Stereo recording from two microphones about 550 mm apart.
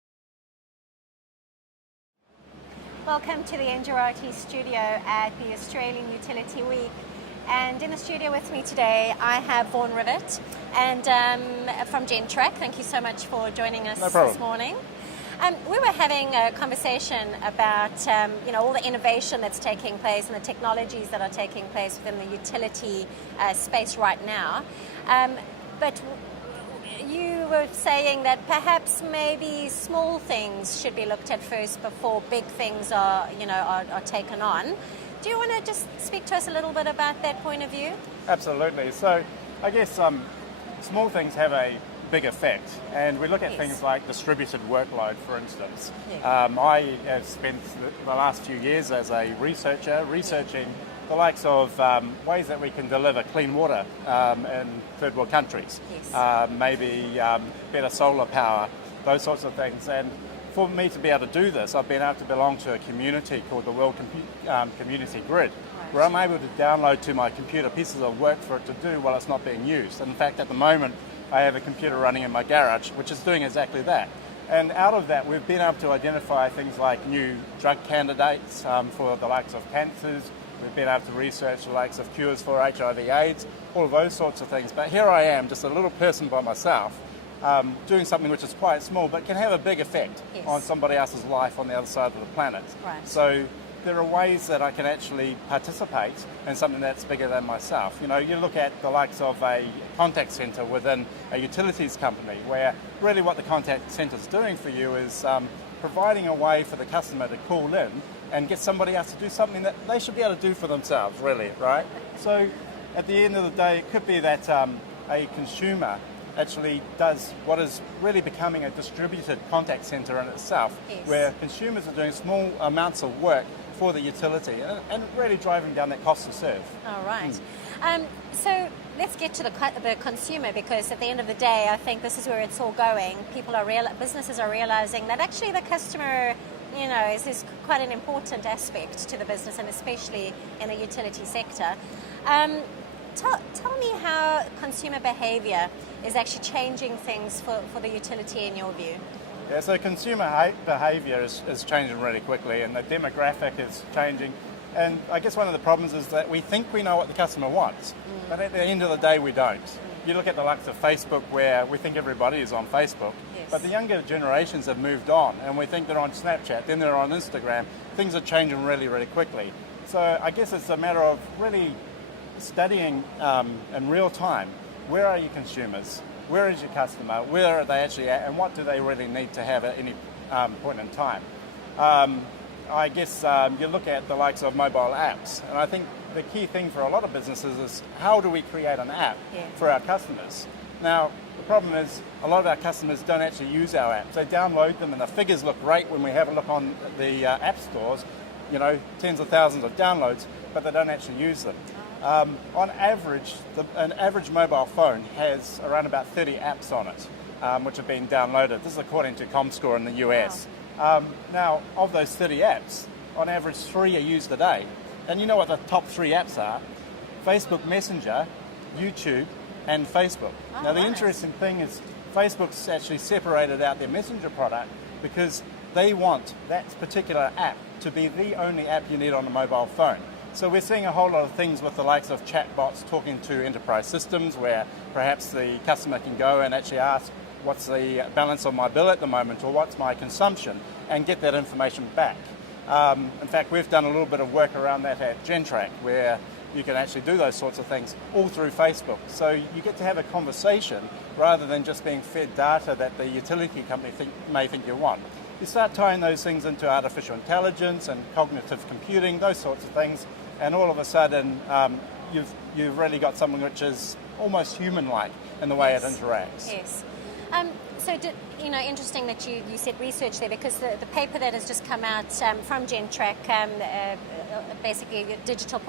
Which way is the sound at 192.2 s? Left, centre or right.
Left.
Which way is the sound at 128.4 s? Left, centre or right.
Right.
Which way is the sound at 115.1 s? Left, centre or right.
Left.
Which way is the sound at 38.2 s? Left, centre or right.
Left.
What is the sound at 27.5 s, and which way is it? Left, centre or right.
A woman's voice, right.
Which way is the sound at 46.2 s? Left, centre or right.
Left.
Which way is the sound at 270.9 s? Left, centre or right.
Right.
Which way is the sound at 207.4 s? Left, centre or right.
Left.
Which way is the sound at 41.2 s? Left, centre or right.
Left.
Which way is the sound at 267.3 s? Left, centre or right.
Right.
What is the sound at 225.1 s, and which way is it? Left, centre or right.
Speech, left.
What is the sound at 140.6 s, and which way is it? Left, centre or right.
A woman's voice, right.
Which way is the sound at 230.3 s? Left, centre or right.
Left.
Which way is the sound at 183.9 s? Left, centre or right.
Left.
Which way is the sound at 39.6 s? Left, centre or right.
Left.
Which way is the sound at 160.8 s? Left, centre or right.
Left.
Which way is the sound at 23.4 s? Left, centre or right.
Right.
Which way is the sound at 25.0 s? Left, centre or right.
Right.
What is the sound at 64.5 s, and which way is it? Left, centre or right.
Speech, left.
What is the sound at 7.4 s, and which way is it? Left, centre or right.
A woman's voice, right.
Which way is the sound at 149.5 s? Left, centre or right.
Left.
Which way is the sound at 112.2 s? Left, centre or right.
Left.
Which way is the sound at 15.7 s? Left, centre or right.
Right.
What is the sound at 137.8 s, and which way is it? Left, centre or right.
A woman's voice, right.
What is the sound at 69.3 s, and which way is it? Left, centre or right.
A man's voice, left.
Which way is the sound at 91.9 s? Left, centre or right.
Left.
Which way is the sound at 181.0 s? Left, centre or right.
Left.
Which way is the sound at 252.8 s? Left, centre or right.
Left.